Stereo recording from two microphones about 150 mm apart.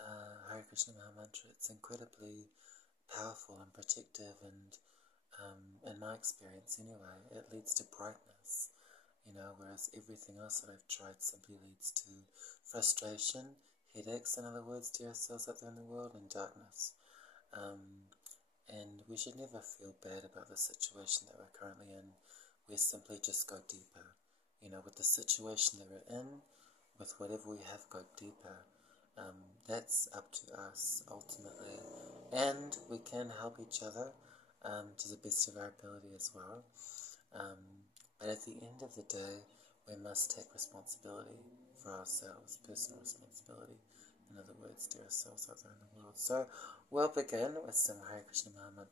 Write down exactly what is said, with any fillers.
uh, Hare Krishna Maha Mantra. It's incredibly powerful and protective, and um, in my experience anyway, it leads to brightness, you know, whereas everything else that I've tried simply leads to frustration, headaches, in other words, dear souls out there in the world, and darkness. Um, and we should never feel bad about the situation that we're currently in. We simply just go deeper, you know, with the situation that we're in, with whatever we have, go deeper. Um, that's up to us, ultimately. And we can help each other um, to the best of our ability as well. Um, but at the end of the day, we must take responsibility for ourselves, personal responsibility, in other words, dear souls out there in the world. So we'll begin with some Hare Krishna Maha Mantra.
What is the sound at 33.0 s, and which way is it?
Speech, 40° right (ahead or behind).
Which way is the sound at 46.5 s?
40° right (ahead or behind).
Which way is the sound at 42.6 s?
40° right (ahead or behind).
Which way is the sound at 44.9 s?
40° right (ahead or behind).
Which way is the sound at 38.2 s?
40° right (ahead or behind).